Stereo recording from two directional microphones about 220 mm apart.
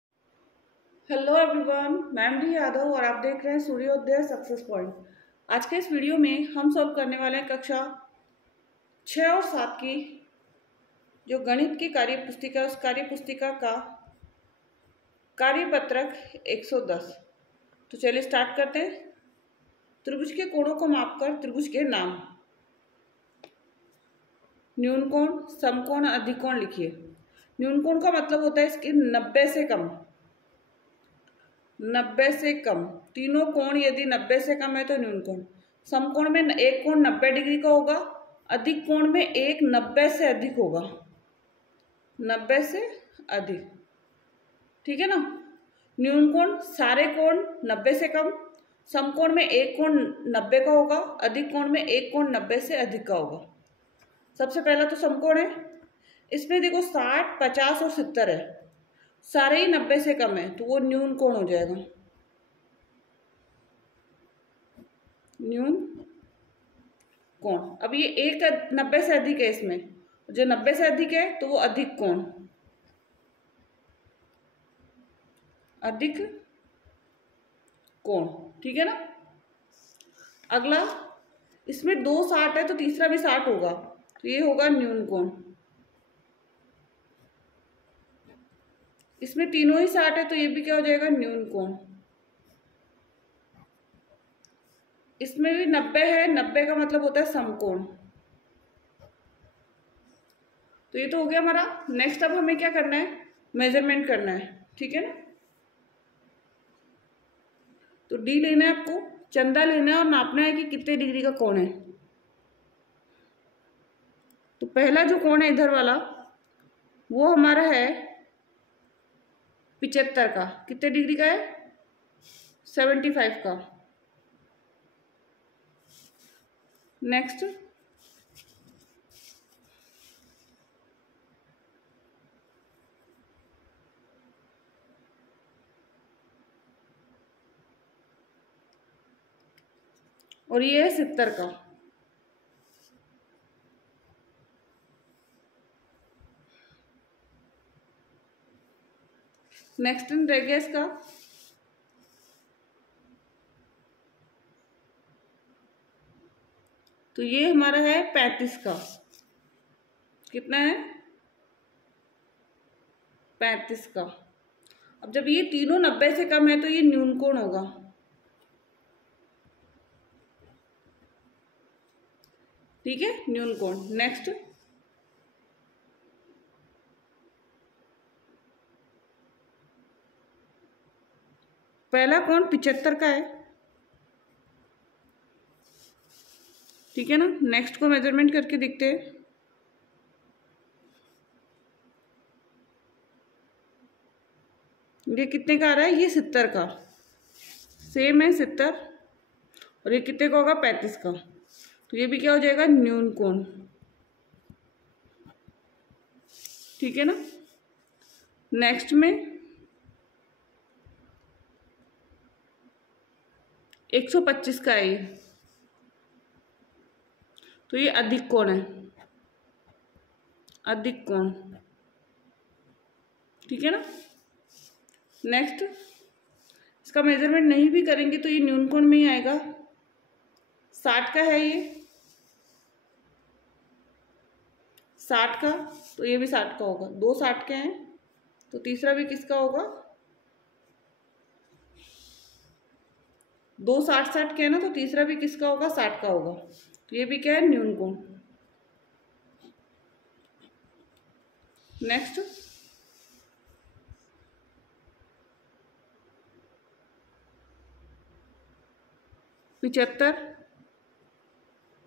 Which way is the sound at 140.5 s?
40° left (ahead or behind).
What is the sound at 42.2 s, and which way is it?
A woman's voice, 40° left (ahead or behind).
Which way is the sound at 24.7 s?
40° left (ahead or behind).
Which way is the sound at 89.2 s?
40° left (ahead or behind).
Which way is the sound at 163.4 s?
40° left (ahead or behind).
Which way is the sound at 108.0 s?
35° left (ahead or behind).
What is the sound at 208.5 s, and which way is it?
Speech, 40° left (ahead or behind).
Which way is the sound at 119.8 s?
40° left (ahead or behind).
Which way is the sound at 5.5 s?
35° left (ahead or behind).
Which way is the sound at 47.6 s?
40° left (ahead or behind).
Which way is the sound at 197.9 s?
45° left (ahead or behind).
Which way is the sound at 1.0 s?
35° left (ahead or behind).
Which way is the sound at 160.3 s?
40° left (ahead or behind).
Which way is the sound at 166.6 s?
40° left (ahead or behind).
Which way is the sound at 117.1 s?
45° left (ahead or behind).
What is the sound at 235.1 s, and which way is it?
A woman's voice, 35° left (ahead or behind).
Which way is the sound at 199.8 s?
45° left (ahead or behind).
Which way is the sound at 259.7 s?
45° left (ahead or behind).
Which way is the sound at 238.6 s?
45° left (ahead or behind).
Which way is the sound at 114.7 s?
50° left (ahead or behind).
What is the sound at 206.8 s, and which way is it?
Speech, 40° left (ahead or behind).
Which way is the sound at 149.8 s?
35° left (ahead or behind).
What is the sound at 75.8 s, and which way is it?
A woman's voice, 40° left (ahead or behind).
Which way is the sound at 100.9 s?
35° left (ahead or behind).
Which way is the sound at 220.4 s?
50° left (ahead or behind).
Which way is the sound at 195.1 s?
45° left (ahead or behind).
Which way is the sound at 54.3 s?
35° left (ahead or behind).